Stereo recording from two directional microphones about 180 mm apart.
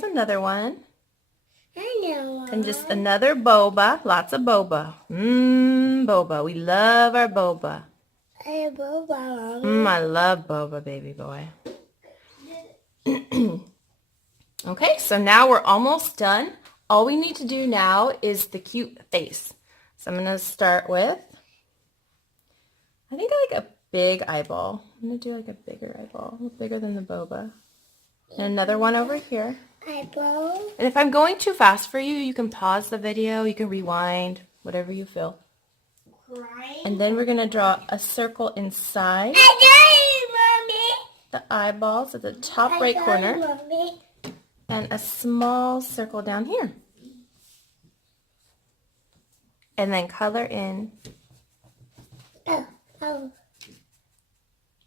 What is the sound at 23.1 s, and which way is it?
Speech, 30° left (ahead or behind).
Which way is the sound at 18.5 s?
15° left (ahead or behind).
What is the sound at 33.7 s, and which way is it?
A woman's voice, 15° left (ahead or behind).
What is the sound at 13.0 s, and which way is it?
Throat clearing, 20° left (ahead or behind).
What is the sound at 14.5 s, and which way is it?
A woman's voice, 30° left (ahead or behind).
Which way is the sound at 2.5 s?
10° left (ahead or behind).